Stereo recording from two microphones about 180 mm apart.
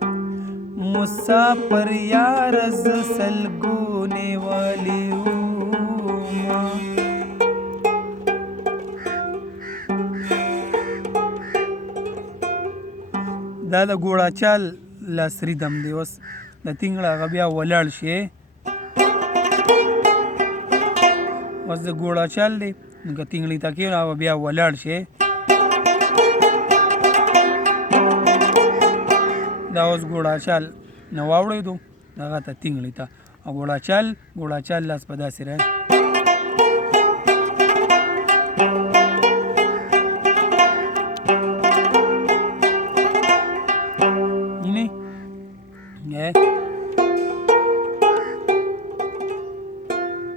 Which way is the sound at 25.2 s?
40° right (ahead or behind).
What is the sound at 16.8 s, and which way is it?
Speech, 15° right (ahead or behind).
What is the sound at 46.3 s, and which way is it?
Music, 40° right (ahead or behind).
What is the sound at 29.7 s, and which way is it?
Speech, 10° right (ahead or behind).